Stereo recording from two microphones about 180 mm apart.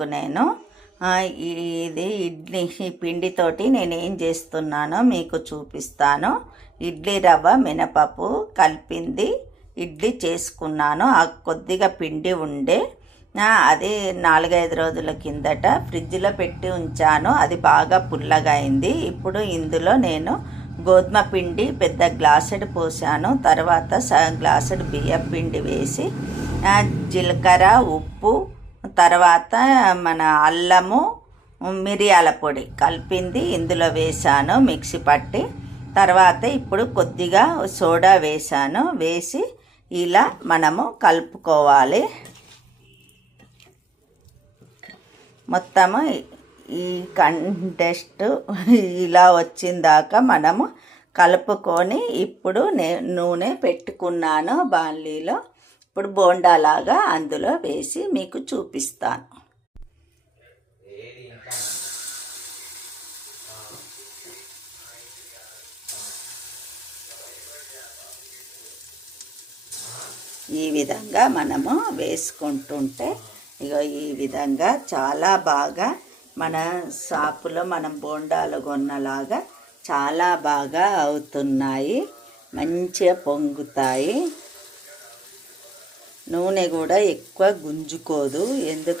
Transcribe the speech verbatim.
నేను ఇది ఇడ్లీ పిండితోటి నేను ఏం చేస్తున్నానో మీకు చూపిస్తాను. ఇడ్లీ రవ్వ మినపప్పు కలిపింది ఇడ్లీ చేసుకున్నాను. ఆ కొద్దిగా పిండి ఉండే అది నాలుగైదు రోజుల కిందట ఫ్రిడ్జ్లో పెట్టి ఉంచాను. అది బాగా పుల్లగా అయింది. ఇప్పుడు ఇందులో నేను గోధుమ పిండి పెద్ద గ్లాసుడు పోసాను. తర్వాత సగం గ్లాసుడు బియ్యం పిండి వేసి జీలకర్ర ఉప్పు తర్వాత మన అల్లము మిరియాల పొడి కలిపింది ఇందులో వేసాను మిక్సీ పట్టి. తర్వాత ఇప్పుడు కొద్దిగా సోడా వేసాను. వేసి ఇలా మనము కలుపుకోవాలి. మొత్తము ఈ కంటెస్ట్ ఇలా వచ్చిందాక మనము కలుపుకొని ఇప్పుడు నే నూనె పెట్టుకున్నాను బాణలీలో. ఇప్పుడు బోండాలాగా అందులో వేసి మీకు చూపిస్తాను. ఈ విధంగా మనము వేసుకుంటుంటే ఇక ఈ విధంగా చాలా బాగా మన షాపులో మనం బోండాలు కొన్నలాగా చాలా బాగా అవుతున్నాయి. మంచిగా పొంగుతాయి. నూనె కూడా ఎక్కువ గుంజుకోదు. ఎందుకు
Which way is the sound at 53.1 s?
15° right (ahead or behind).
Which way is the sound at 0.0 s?
Centre (ahead or behind).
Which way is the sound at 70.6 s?
Centre (ahead or behind).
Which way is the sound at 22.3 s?
Centre (ahead or behind).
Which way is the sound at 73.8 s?
5° right (ahead or behind).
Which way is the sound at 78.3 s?
Centre (ahead or behind).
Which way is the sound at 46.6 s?
15° left (ahead or behind).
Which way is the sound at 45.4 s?
Centre (ahead or behind).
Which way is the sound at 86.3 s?
5° right (ahead or behind).